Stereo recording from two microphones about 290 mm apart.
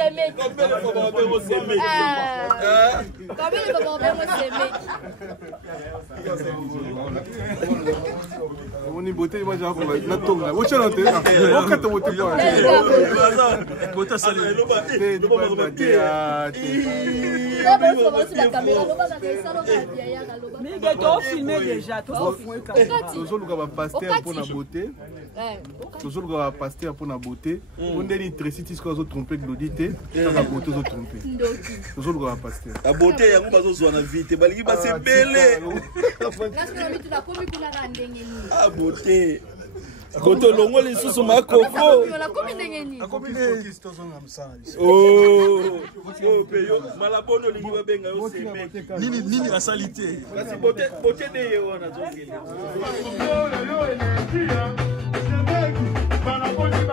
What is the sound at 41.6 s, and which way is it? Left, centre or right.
Music, centre.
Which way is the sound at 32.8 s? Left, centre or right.
Right.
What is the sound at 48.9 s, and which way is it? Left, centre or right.
A man's voice, centre.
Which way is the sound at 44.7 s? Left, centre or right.
Right.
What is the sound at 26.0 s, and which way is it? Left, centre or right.
A man's voice, centre.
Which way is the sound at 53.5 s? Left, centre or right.
Centre.